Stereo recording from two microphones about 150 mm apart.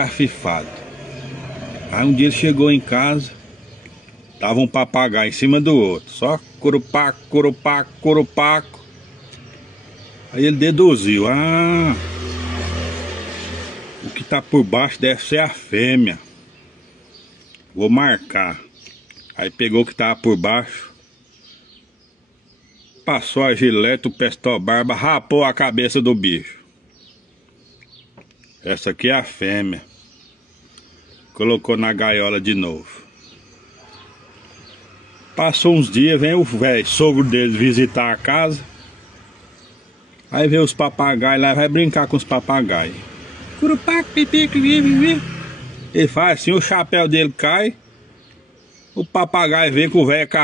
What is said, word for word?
Afifado. Aí um dia ele chegou em casa, tava um papagaio em cima do outro, só curupaco, curupaco, curupaco. Aí ele deduziu, ah, o que tá por baixo deve ser a fêmea. Vou marcar. Aí pegou o que tava por baixo, passou a gilete, o pestó barba, rapou a cabeça do bicho. Essa aqui é a fêmea. Colocou na gaiola de novo. Passou uns dias, vem o velho sogro dele visitar a casa. Aí vê os papagaios lá, vai brincar com os papagaios. Ele faz assim, o chapéu dele cai. O papagaio vem com o velho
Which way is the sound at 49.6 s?
65° left (ahead or behind).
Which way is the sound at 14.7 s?
65° left (ahead or behind).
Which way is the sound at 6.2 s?
70° left (ahead or behind).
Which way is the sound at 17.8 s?
70° left (ahead or behind).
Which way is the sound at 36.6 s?
75° left (ahead or behind).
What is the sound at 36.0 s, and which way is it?
Speech, 65° left (ahead or behind).